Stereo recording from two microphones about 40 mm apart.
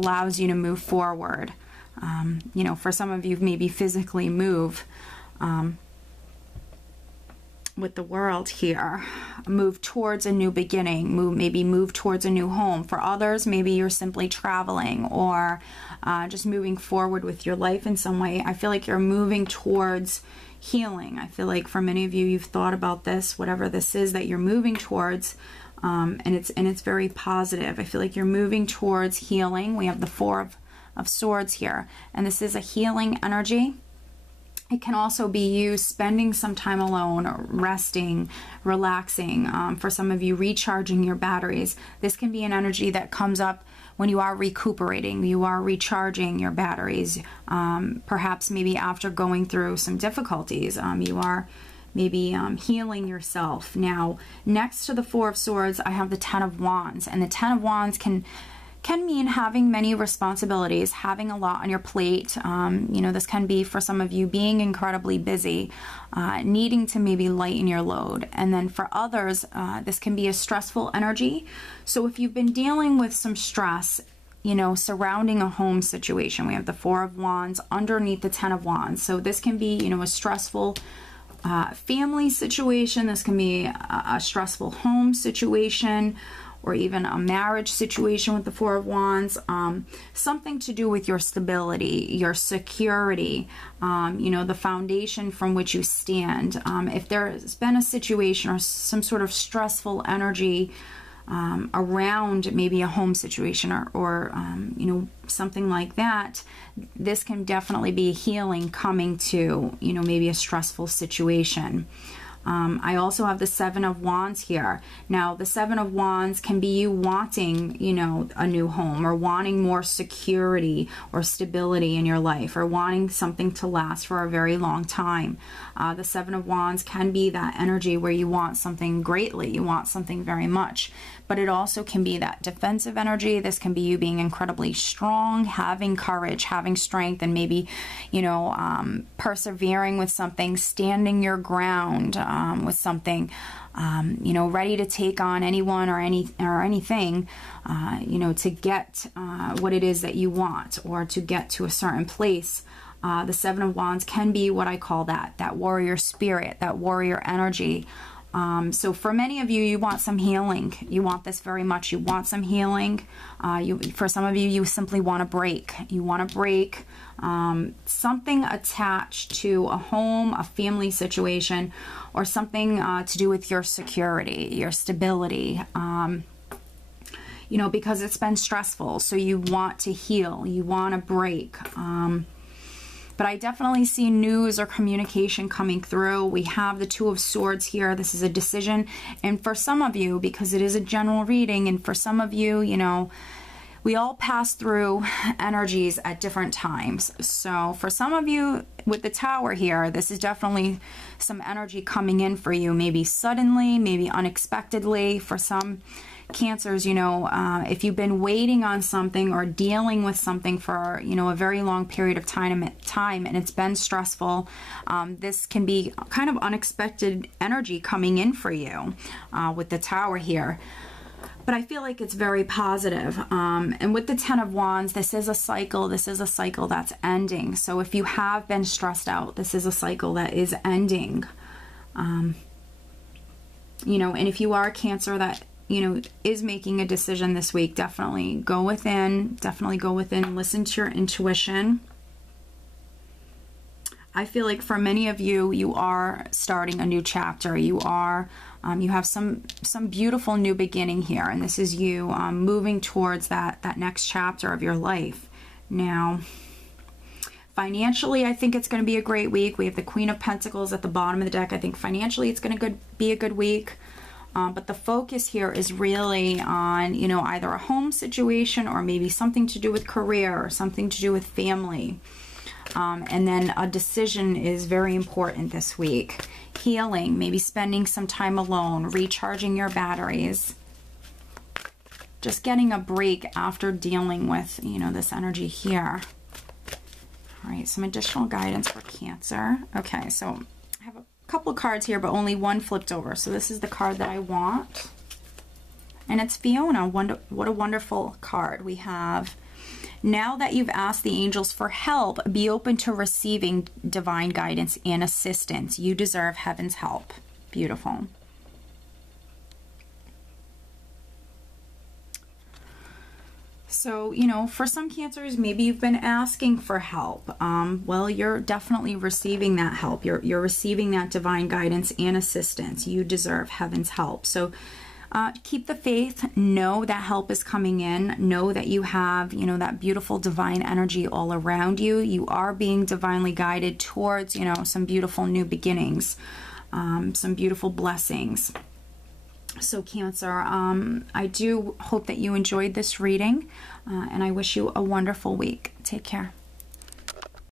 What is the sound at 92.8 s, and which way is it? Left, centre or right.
Speech, centre.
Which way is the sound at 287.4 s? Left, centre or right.
Centre.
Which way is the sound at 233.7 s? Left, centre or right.
Centre.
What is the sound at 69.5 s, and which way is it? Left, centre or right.
Speech, centre.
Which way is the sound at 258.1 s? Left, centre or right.
Centre.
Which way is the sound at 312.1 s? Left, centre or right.
Centre.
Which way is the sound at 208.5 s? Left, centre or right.
Centre.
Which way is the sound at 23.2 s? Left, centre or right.
Centre.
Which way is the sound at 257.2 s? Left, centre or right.
Centre.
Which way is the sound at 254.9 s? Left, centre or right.
Centre.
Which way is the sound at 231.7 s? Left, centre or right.
Centre.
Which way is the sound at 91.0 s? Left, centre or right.
Left.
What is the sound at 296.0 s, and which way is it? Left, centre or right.
Speech, centre.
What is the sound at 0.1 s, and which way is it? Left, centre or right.
Speech, centre.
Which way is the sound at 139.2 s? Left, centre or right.
Centre.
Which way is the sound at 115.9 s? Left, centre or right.
Centre.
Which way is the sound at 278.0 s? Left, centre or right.
Centre.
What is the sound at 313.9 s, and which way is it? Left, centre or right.
Speech, centre.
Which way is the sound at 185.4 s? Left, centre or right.
Centre.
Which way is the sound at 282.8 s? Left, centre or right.
Centre.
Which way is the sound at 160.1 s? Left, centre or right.
Centre.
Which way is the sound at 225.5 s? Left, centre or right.
Centre.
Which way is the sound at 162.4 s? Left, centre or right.
Centre.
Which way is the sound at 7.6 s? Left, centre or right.
Centre.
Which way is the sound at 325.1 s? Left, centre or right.
Centre.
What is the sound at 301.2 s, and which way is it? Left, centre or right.
Speech, centre.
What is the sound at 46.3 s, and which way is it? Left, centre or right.
Speech, centre.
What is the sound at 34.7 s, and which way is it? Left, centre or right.
A woman's voice, centre.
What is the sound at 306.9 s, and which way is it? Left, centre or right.
Speech, centre.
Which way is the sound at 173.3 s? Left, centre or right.
Left.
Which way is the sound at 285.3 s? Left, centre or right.
Centre.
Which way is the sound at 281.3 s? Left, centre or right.
Centre.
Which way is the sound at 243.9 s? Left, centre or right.
Centre.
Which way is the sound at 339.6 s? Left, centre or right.
Centre.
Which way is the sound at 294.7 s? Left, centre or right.
Centre.